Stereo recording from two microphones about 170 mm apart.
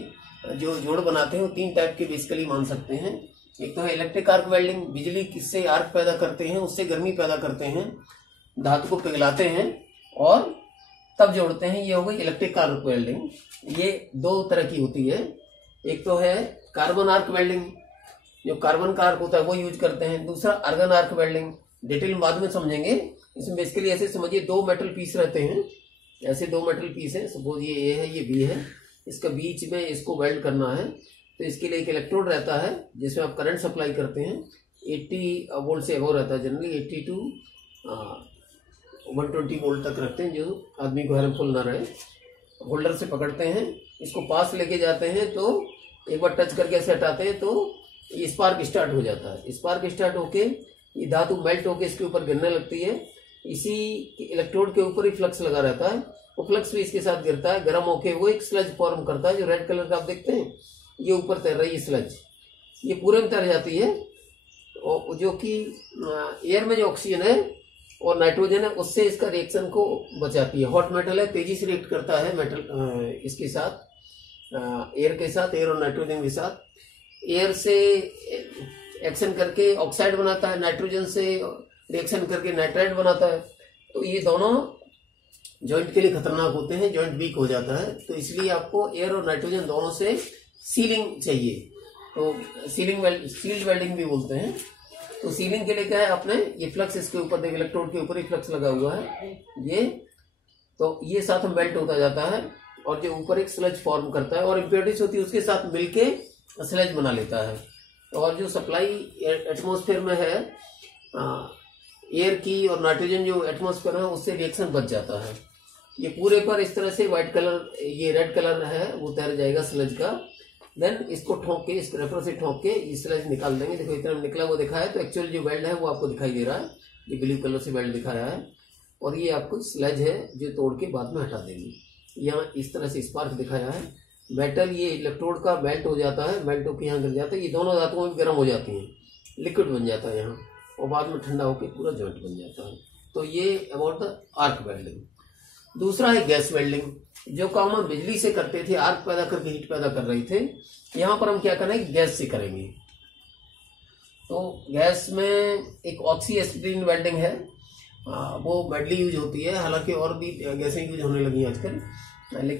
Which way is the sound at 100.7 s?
15° right (ahead or behind).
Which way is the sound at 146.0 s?
20° right (ahead or behind).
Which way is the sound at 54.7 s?
20° right (ahead or behind).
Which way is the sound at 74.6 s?
15° right (ahead or behind).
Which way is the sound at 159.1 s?
25° right (ahead or behind).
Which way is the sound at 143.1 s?
20° right (ahead or behind).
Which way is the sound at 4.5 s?
30° right (ahead or behind).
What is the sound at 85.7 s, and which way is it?
Speech, 30° right (ahead or behind).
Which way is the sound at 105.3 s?
25° right (ahead or behind).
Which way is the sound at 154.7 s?
15° right (ahead or behind).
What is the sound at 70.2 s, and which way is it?
Speech, 15° right (ahead or behind).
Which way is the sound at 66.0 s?
25° right (ahead or behind).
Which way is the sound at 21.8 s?
25° right (ahead or behind).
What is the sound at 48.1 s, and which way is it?
Speech, 20° right (ahead or behind).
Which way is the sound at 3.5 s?
20° right (ahead or behind).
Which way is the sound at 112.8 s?
25° right (ahead or behind).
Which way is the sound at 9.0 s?
25° right (ahead or behind).